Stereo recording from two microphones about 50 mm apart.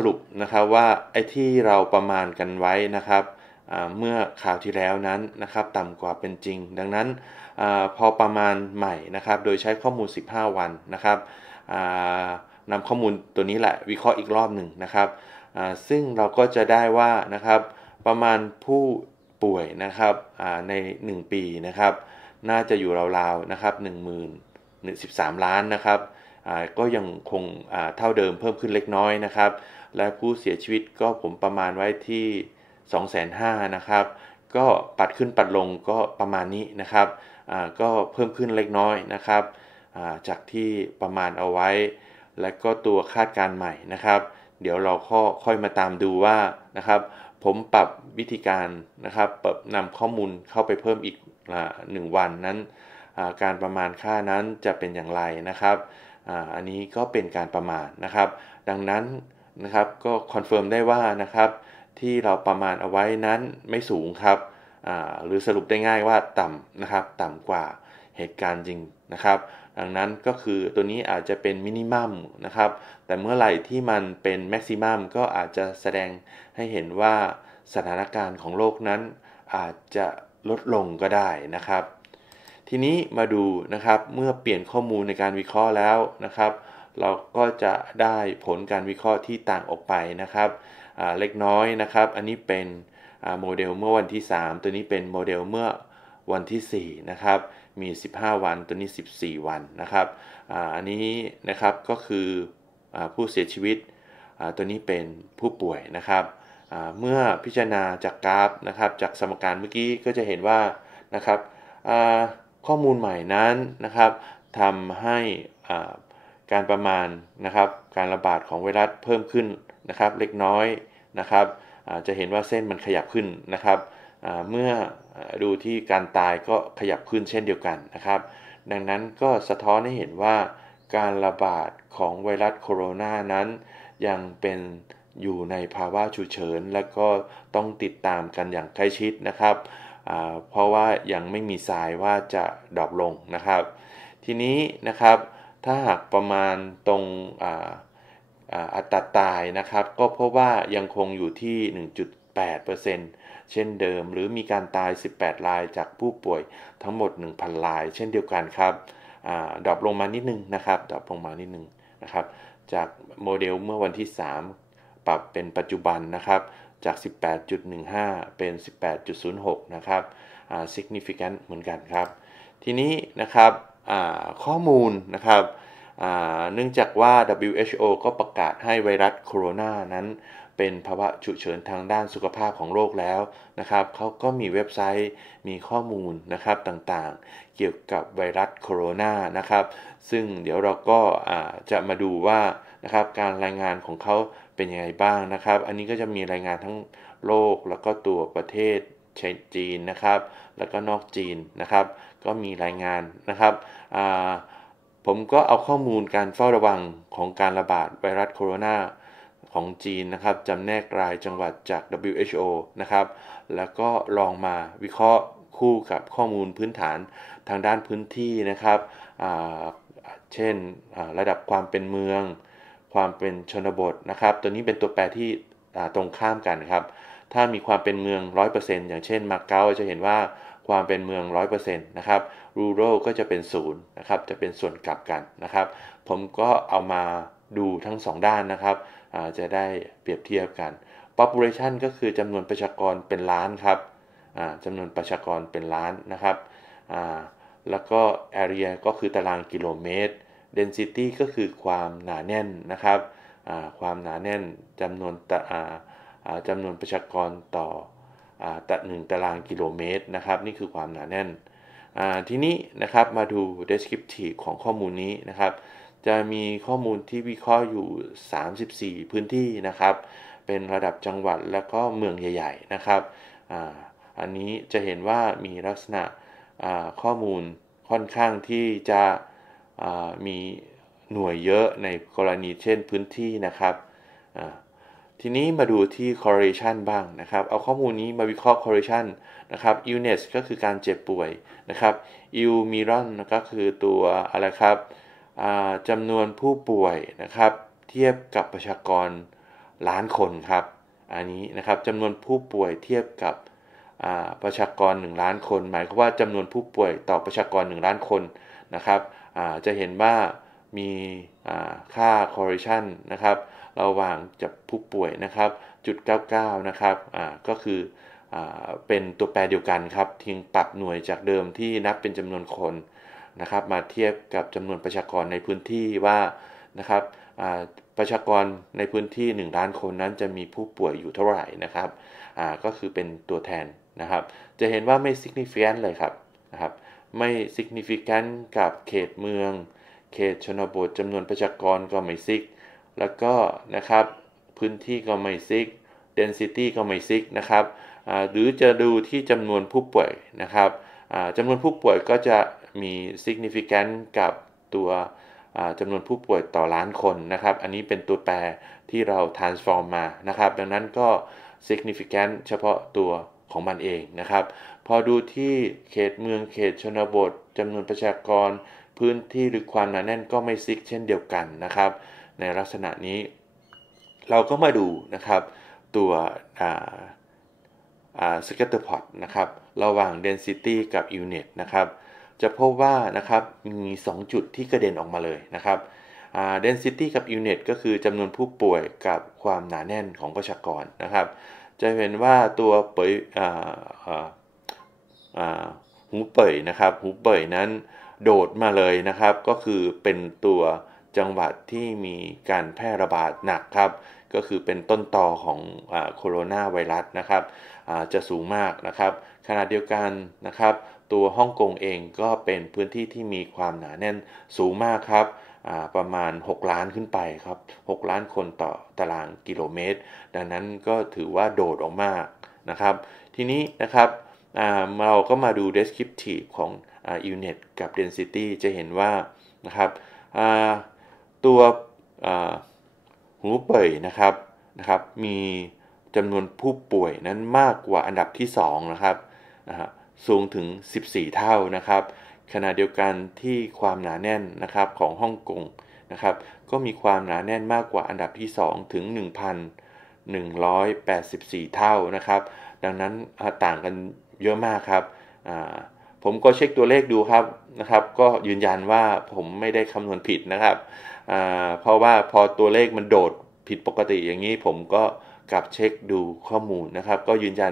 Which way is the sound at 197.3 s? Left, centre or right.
Centre.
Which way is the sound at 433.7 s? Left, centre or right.
Left.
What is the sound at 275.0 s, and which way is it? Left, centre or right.
Speech, centre.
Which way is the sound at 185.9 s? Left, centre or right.
Centre.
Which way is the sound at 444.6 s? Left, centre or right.
Centre.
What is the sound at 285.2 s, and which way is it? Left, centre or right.
Speech, left.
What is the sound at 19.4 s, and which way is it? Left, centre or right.
Speech, centre.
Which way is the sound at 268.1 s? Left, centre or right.
Centre.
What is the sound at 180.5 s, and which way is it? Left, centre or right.
Speech, centre.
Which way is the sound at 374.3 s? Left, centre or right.
Centre.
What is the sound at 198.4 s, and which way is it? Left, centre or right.
Speech, left.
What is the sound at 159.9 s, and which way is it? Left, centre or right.
Speech, left.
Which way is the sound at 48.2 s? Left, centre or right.
Left.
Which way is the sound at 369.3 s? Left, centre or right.
Centre.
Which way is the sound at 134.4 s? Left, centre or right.
Centre.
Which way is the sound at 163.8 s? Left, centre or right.
Left.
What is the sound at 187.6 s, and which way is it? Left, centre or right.
Speech, centre.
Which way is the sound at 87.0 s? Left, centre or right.
Left.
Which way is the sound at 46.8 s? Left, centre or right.
Centre.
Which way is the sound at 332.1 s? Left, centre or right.
Centre.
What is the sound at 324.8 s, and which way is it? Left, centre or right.
Speech, centre.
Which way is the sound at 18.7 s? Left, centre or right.
Left.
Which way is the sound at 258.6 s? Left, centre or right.
Centre.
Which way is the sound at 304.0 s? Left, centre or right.
Centre.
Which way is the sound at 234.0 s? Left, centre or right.
Centre.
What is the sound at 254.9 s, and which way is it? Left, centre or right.
Speech, centre.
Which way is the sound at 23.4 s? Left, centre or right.
Centre.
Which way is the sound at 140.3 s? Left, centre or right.
Centre.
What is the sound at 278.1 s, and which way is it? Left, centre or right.
Speech, left.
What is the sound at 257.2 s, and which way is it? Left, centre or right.
Speech, centre.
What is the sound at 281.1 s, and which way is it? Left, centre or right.
Speech, centre.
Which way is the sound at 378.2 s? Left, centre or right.
Centre.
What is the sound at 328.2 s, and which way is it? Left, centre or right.
Speech, centre.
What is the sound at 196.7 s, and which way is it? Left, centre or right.
Speech, centre.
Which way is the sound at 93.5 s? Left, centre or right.
Centre.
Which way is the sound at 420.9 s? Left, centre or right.
Centre.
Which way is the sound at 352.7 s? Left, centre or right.
Centre.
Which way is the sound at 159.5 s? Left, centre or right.
Centre.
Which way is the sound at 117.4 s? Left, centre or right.
Centre.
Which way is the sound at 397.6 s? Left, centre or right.
Centre.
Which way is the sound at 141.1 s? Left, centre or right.
Centre.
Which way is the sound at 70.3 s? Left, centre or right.
Left.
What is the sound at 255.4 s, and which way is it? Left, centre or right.
Speech, centre.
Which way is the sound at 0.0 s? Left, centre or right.
Left.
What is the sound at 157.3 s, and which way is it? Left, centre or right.
Speech, left.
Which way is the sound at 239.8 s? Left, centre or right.
Centre.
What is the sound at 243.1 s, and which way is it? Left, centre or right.
Speech, centre.